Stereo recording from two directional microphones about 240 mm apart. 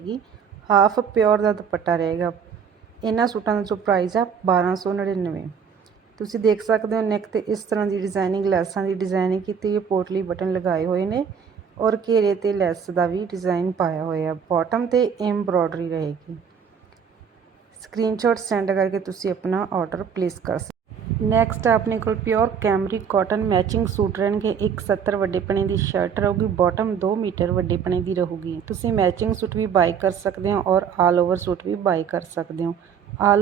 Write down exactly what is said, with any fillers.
ਹੈਗੀ। Half pure ਦਾ ਦੁਪੱਟਾ ਰਹੇਗਾ। ਇਹਨਾਂ ਸੂਟਾਂ ਦਾ ਜੋ ਪ੍ਰਾਈਸ ਆ ਬਾਰਾਂ ਸੌ ਨੜਿਨਵੇਂ। ਤੁਸੀਂ ਦੇਖ ਸਕਦੇ ਹੋ ਨੈਕ 'ਤੇ ਇਸ ਤਰ੍ਹਾਂ ਦੀ ਡਿਜ਼ਾਈਨਿੰਗ ਲੈਸਾਂ ਦੀ ਡਿਜ਼ਾਈਨਿੰਗ ਕੀਤੀ ਹੋਈ, ਪੋਟਲੀ ਬਟਨ ਲਗਾਏ ਹੋਏ ਨੇ ਔਰ ਘੇਰੇ 'ਤੇ ਲੈਸ ਦਾ ਵੀ ਡਿਜ਼ਾਈਨ ਪਾਇਆ ਹੋਇਆ। ਬਾਟਮ 'ਤੇ ਐਮਬਰੋਡਰੀ ਰਹੇਗੀ। ਸਕਰੀਨਸ਼ਾਟ ਸੈਂਡ ਕਰਕੇ ਤੁਸੀਂ ਆਪਣਾ ਆਰਡਰ ਪਲੇਸ ਕਰ ਸਕਦੇ। ਨੈਕਸਟ ਆਪਣੇ ਕੋਲ pure cambric cotton matching suit ਰਹਿਣਗੇ। ਇੱਕ ਸੱਤਰ ਵੱਡੇ ਪਣੇ ਦੀ ਸ਼ਰਟ ਰਹੂਗੀ, ਬਾਟਮ ਦੋ ਮੀਟਰ ਵੱਡੇ ਪਣੇ ਦੀ ਰਹੂਗੀ। ਤੁਸੀਂ ਮੈਚਿੰਗ ਸੂਟ ਵੀ ਬਾਈ ਕਰ ਸਕਦੇ ਹੋ ਔਰ ਆਲ ਓਵਰ ਸੂਟ ਵੀ ਬਾਈ ਕਰ ਸਕਦੇ ਹੋ। ਆਲ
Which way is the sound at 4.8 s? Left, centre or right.
Centre.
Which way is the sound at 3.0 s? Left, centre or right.
Centre.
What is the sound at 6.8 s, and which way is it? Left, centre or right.
Speech, centre.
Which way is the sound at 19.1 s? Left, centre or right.
Centre.